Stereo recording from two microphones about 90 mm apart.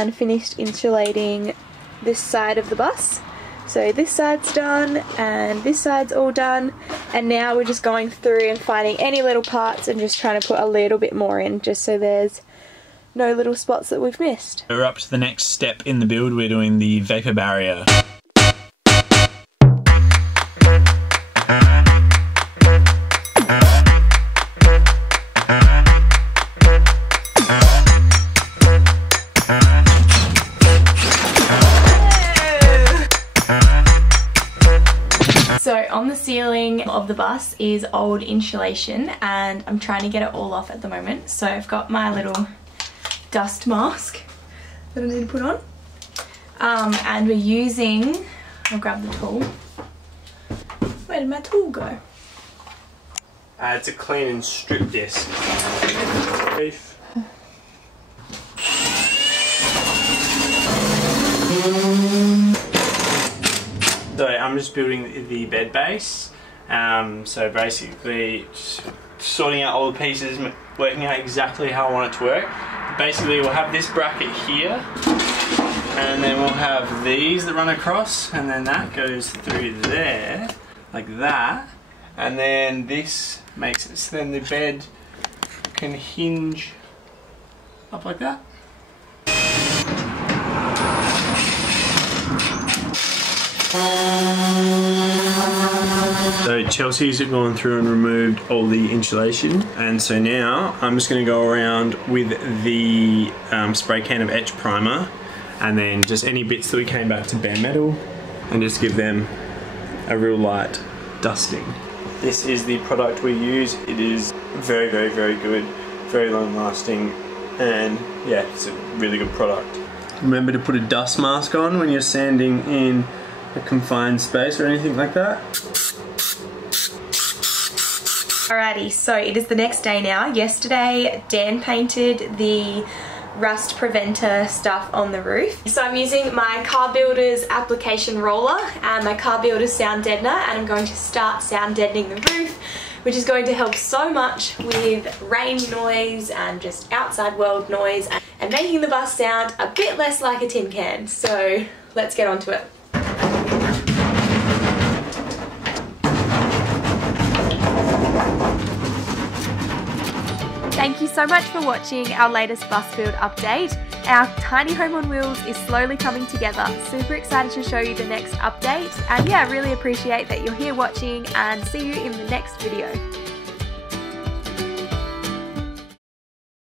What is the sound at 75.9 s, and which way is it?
Speech, 15° right (ahead or behind).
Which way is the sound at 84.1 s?
15° right (ahead or behind).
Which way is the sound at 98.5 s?
10° left (ahead or behind).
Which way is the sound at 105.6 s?
15° right (ahead or behind).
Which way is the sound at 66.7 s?
5° right (ahead or behind).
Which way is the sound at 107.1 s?
45° right (ahead or behind).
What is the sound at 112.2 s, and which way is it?
Speech, 20° left (ahead or behind).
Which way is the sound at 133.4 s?
10° right (ahead or behind).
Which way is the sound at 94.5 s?
5° right (ahead or behind).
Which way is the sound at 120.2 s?
5° right (ahead or behind).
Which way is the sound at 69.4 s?
10° right (ahead or behind).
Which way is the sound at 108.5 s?
20° right (ahead or behind).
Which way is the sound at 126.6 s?
5° right (ahead or behind).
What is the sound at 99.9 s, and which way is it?
Speech, centre (ahead or behind).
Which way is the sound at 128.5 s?
10° right (ahead or behind).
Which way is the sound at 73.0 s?
5° right (ahead or behind).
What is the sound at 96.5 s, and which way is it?
Speech, 5° right (ahead or behind).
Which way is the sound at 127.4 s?
5° left (ahead or behind).